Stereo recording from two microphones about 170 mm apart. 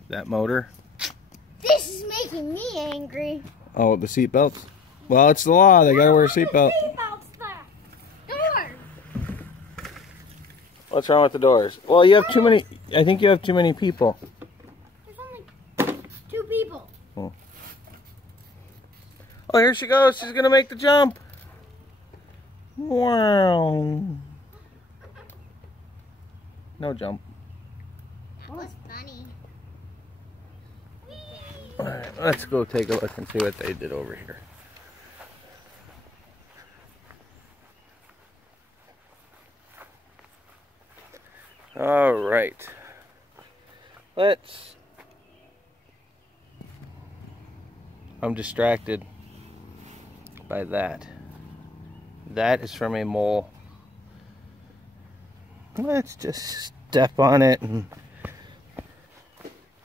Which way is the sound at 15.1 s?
10° right (ahead or behind).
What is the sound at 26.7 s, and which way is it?
Speech, 30° left (ahead or behind).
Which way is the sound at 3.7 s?
50° left (ahead or behind).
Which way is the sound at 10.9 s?
30° left (ahead or behind).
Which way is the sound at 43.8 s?
30° right (ahead or behind).